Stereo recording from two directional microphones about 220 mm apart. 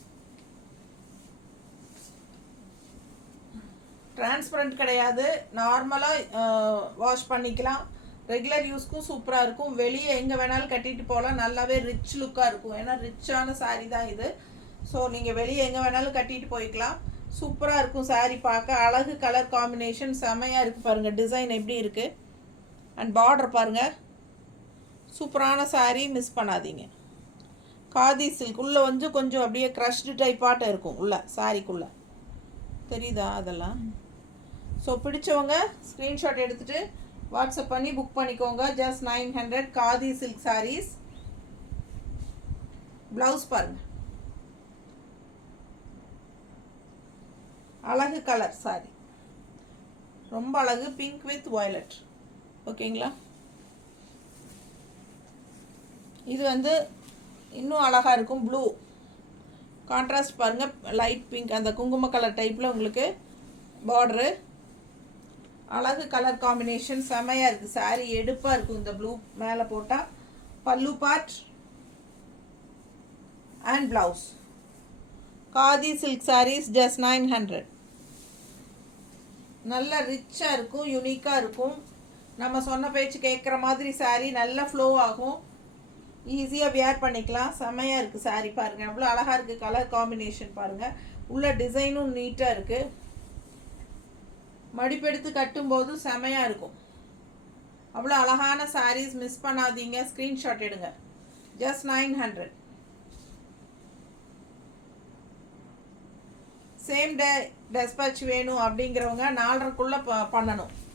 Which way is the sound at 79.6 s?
15° right (ahead or behind).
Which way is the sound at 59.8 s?
25° right (ahead or behind).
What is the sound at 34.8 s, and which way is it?
Speech, 20° right (ahead or behind).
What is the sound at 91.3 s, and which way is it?
A woman's voice, 15° right (ahead or behind).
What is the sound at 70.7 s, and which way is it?
A woman's voice, 15° right (ahead or behind).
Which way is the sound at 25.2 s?
25° right (ahead or behind).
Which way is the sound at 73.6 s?
15° right (ahead or behind).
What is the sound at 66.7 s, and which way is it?
A woman's voice, 15° right (ahead or behind).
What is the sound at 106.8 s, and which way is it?
A woman's voice, 15° right (ahead or behind).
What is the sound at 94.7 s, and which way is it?
A woman's voice, 15° right (ahead or behind).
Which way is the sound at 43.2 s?
15° right (ahead or behind).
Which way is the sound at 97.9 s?
15° right (ahead or behind).